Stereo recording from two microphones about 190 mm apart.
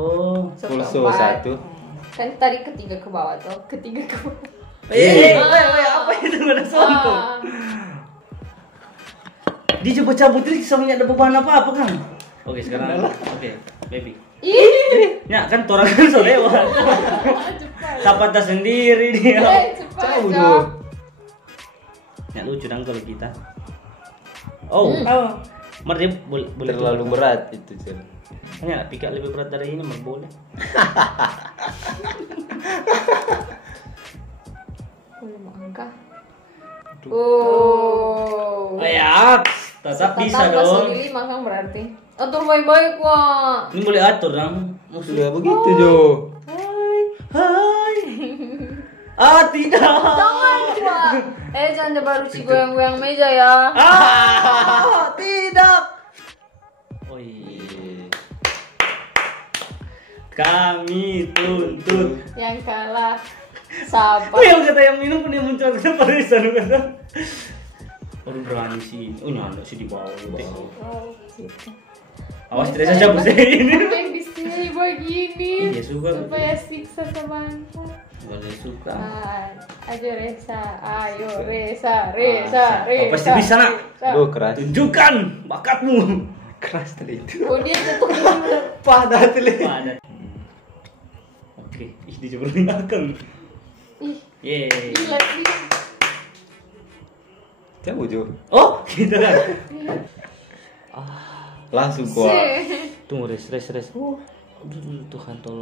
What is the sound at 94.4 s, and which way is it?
Speech, 45° right (ahead or behind).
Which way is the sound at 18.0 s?
45° right (ahead or behind).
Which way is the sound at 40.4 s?
40° right (ahead or behind).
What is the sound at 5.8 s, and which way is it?
A man's voice, 50° right (ahead or behind).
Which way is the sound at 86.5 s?
35° left (ahead or behind).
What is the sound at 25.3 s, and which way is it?
Music, centre (ahead or behind).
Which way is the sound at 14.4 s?
20° right (ahead or behind).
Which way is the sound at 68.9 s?
40° right (ahead or behind).